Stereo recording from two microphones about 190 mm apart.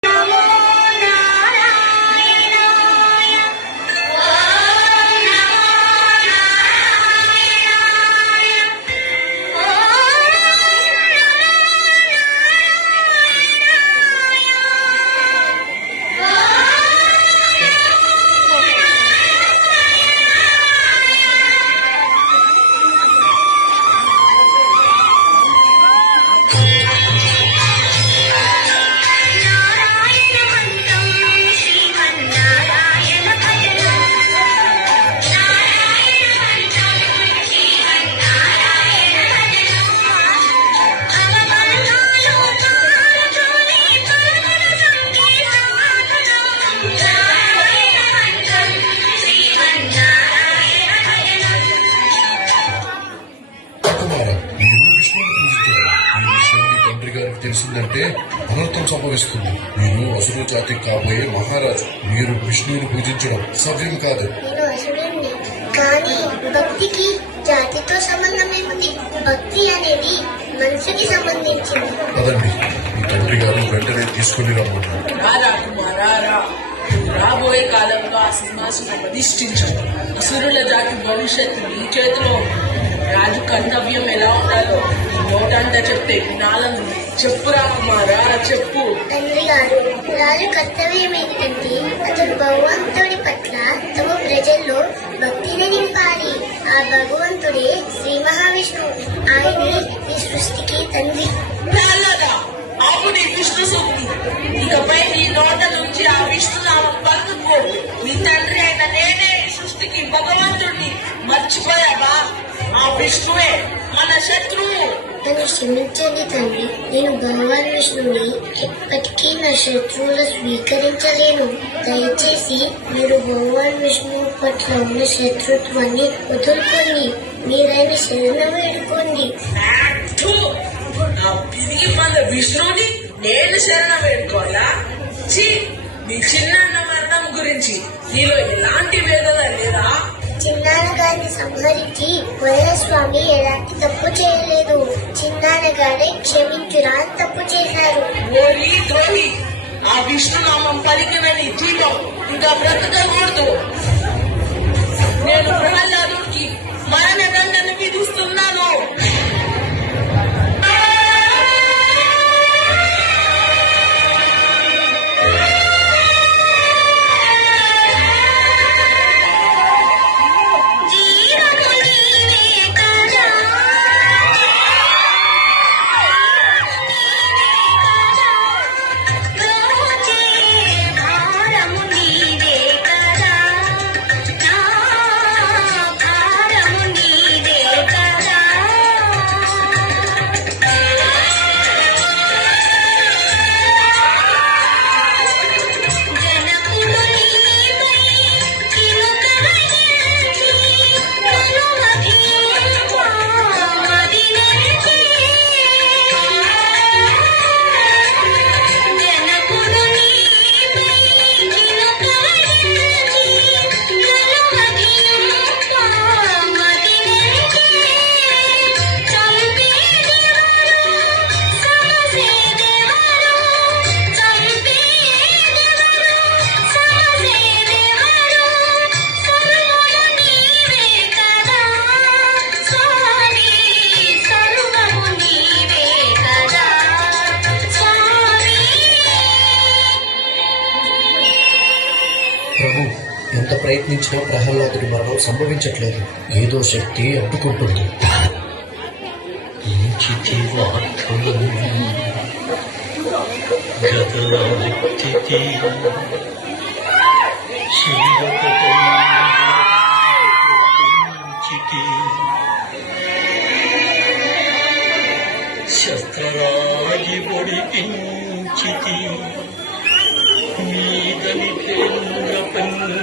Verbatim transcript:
తెలిసిందంటే అనర్థం సంభవిస్తుంది. నేను అసురు జాతికి కాబోయే మహారాజు. మీరు విష్ణువుని పూజించడం సవ్యం కాదు. కానీ భక్తికి జాతితో సంబంధం ఏముంది? భక్తి అనేది మనసుకి సంబంధించింది. అదండి, మీ తండ్రి గారు వెంటనే తీసుకుని రమ్మన్నారు. రాబోయే కాలంలో ఆ సింహాసనం ప్రతిష్ఠించారు. అసురుల జాతి భవిష్యత్తు నీ చేతిలో. రాజు కర్తవ్యం ఎలా ఉండాలో నోటంతా చెప్తే వినాలను. చెప్పురా కుమారా, చెప్పు. తండ్రి గారు, రాజు కర్తవ్యం ఏంటంటే అతడు భగవంతుడి పట్ల తమ ప్రజల్లో భక్తిని నింపాలి. ఆ భగవంతుడే శ్రీ మహావిష్ణువు. ఆయనే ఈ సృష్టికి తండ్రి. విష్ణు సూక్తి ఇకపై నీ నోట నుంచి ఆ విష్ణునామం పలుకుకో. నీ తండ్రి అయిన నేనే ఈ సృష్టికి భగవంతుడిని. మర్చిపోయావా? ఆ విష్ణువే మన శత్రువు. నన్ను క్షమించండి తండ్రి, నేను భగవాన్ విష్ణుని ఎప్పటికీ నా శత్రువులు స్వీకరించలేను. దయచేసి మీరు భగవాన్ విష్ణువు పట్ల ఉన్న శత్రుత్వాన్ని వదులుకోండి. మీరైన శరణం వేడుకోండి. విష్ణుని నేను శరణం వేడుకోవాలా? నీ చిన్న మరణం గురించి నీలో ఎలాంటి వేదన లేదా? చిన్నాన్న గారిని సంహరించి వరస్వామి ఎలాంటి తప్పు చేయలేదు. చిన్నాన్న గారే క్షమించురా తప్పు చేశారు. ఆ విష్ణునామం పలికిన నీ జీవం ఇంకా బ్రతకకూడదు. నేను ప్రహ్లాదుడికి మరణ దండన విధిస్తున్నాను. ప్రభు, ఎంత ప్రయత్నించినా ప్రహ్లాదుడి మరణం సంభవించట్లేదు. ఏదో శక్తి అడ్డుకుంటుంది. శస్త్రరాజి పొడిపించితి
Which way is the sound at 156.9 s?
65° left (ahead or behind).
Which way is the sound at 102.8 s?
65° left (ahead or behind).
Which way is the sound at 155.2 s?
65° left (ahead or behind).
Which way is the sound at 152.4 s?
60° left (ahead or behind).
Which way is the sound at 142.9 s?
65° left (ahead or behind).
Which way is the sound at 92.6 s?
65° left (ahead or behind).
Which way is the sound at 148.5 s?
60° left (ahead or behind).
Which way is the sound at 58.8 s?
65° left (ahead or behind).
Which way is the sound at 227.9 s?
65° left (ahead or behind).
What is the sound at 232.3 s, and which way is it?
Music, 65° left (ahead or behind).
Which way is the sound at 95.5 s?
65° left (ahead or behind).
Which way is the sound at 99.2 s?
65° left (ahead or behind).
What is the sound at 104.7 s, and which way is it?
Speech, 60° left (ahead or behind).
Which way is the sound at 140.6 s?
60° left (ahead or behind).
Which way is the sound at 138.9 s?
65° left (ahead or behind).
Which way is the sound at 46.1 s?
65° left (ahead or behind).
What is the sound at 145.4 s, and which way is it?
Speech, 60° left (ahead or behind).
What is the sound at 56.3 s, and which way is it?
Music, 45° right (ahead or behind).